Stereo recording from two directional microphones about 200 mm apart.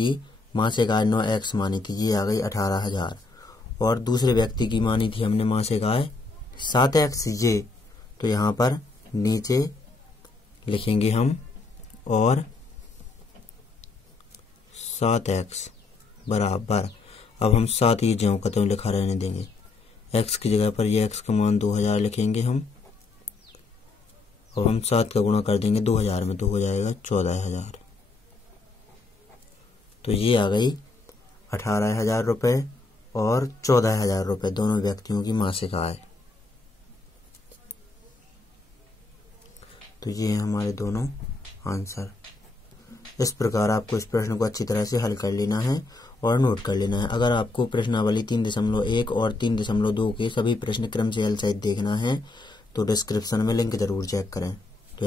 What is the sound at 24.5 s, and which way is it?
Speech, 30° left (ahead or behind).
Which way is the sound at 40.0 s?
20° left (ahead or behind).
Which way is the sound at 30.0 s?
30° left (ahead or behind).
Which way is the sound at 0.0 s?
25° left (ahead or behind).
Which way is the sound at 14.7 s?
35° left (ahead or behind).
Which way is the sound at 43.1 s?
15° left (ahead or behind).